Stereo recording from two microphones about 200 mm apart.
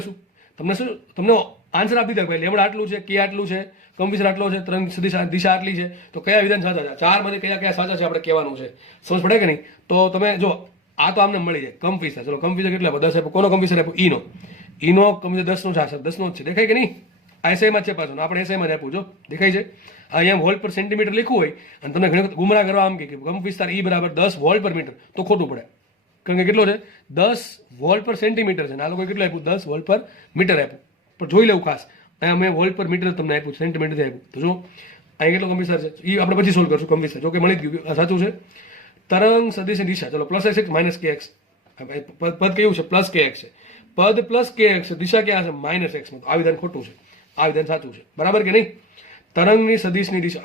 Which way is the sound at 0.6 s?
40° left (ahead or behind).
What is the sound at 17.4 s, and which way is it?
A man's voice, 40° left (ahead or behind).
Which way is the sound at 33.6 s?
45° left (ahead or behind).